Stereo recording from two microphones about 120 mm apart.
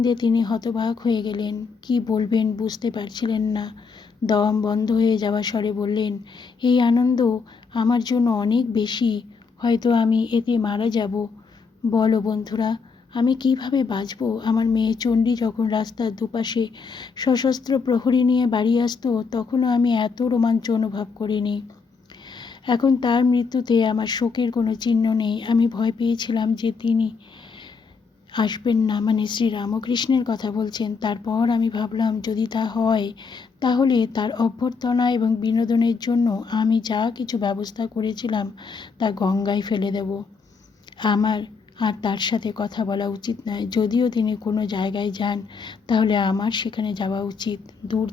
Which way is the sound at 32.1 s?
35° left (ahead or behind).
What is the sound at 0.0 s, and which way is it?
Speech, 35° left (ahead or behind).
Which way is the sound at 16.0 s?
35° left (ahead or behind).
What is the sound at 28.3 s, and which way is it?
Speech, 40° left (ahead or behind).